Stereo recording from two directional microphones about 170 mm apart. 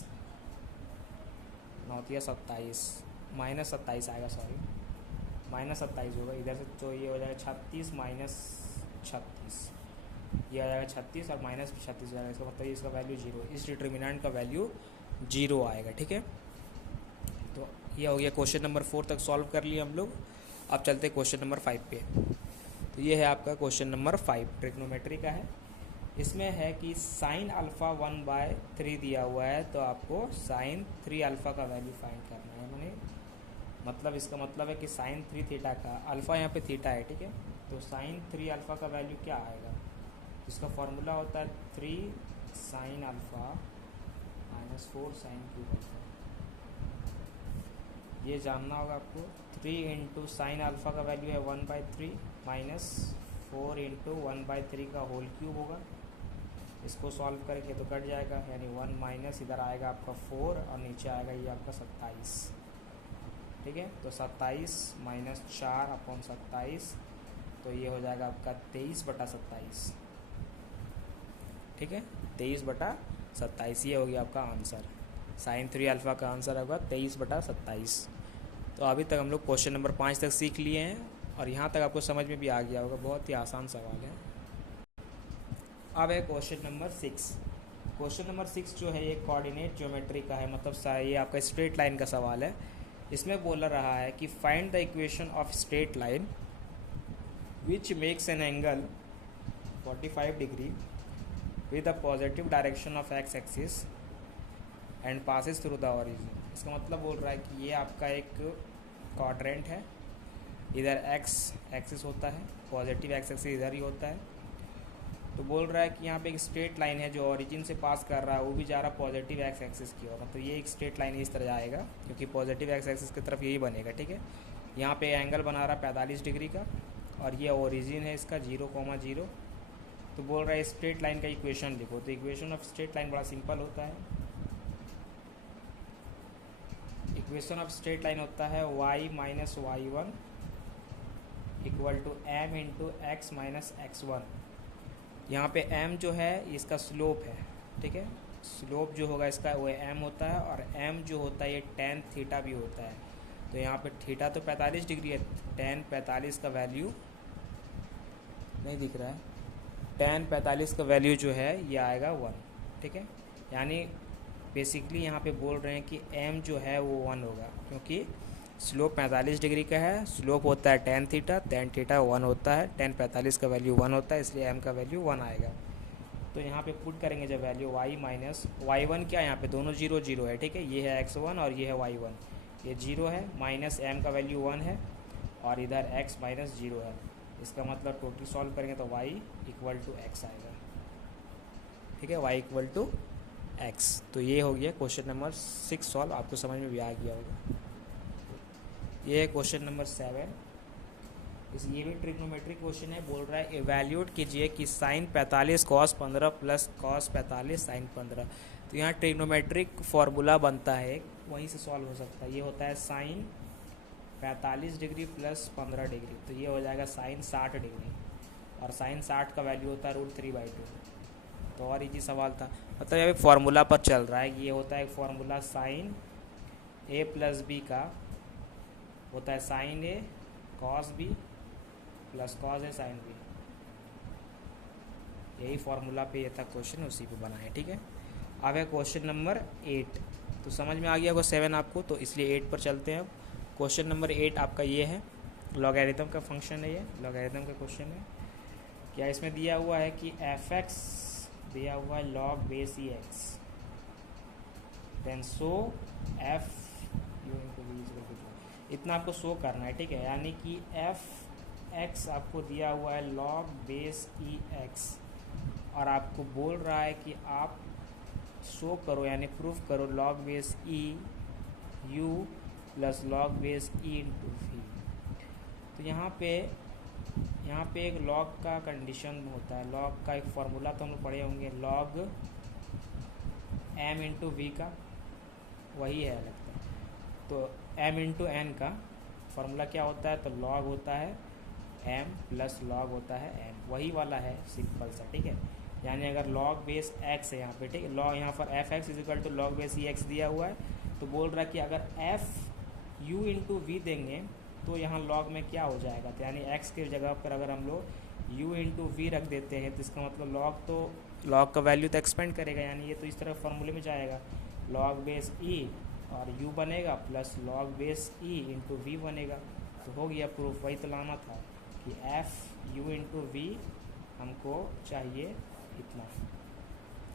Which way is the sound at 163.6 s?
60° left (ahead or behind).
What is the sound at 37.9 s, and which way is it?
Speech, 50° left (ahead or behind).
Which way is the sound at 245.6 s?
65° left (ahead or behind).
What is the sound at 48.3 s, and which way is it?
A man's voice, 55° left (ahead or behind).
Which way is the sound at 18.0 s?
65° left (ahead or behind).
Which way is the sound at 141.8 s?
60° left (ahead or behind).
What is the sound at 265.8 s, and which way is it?
Speech, 60° left (ahead or behind).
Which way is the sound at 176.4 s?
60° left (ahead or behind).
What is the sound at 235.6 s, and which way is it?
A man's voice, 65° left (ahead or behind).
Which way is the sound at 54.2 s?
50° left (ahead or behind).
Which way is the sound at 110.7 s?
65° left (ahead or behind).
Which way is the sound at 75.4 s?
60° left (ahead or behind).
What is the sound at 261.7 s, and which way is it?
Speech, 55° left (ahead or behind).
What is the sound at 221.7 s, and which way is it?
Speech, 65° left (ahead or behind).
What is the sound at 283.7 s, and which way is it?
Speech, 55° left (ahead or behind).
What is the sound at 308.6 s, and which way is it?
A man's voice, 55° left (ahead or behind).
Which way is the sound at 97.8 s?
60° left (ahead or behind).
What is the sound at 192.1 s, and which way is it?
A man's voice, 40° left (ahead or behind).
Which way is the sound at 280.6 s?
55° left (ahead or behind).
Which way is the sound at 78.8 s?
50° left (ahead or behind).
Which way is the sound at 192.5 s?
25° left (ahead or behind).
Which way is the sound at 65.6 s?
60° left (ahead or behind).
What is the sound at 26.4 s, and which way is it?
Speech, 55° left (ahead or behind).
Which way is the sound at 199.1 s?
50° left (ahead or behind).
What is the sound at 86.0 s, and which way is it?
Speech, 65° left (ahead or behind).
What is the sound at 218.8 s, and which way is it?
Speech, 65° left (ahead or behind).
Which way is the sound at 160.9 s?
55° left (ahead or behind).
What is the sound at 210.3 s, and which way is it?
Speech, 55° left (ahead or behind).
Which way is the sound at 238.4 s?
65° left (ahead or behind).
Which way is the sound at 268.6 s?
55° left (ahead or behind).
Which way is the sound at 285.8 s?
60° left (ahead or behind).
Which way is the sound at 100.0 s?
60° left (ahead or behind).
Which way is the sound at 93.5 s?
60° left (ahead or behind).